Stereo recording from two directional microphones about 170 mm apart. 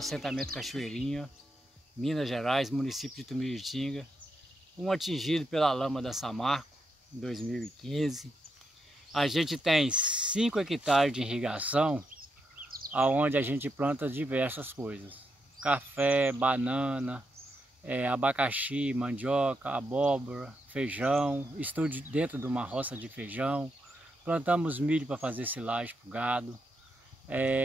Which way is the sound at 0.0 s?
Centre (ahead or behind).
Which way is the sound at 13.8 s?
10° right (ahead or behind).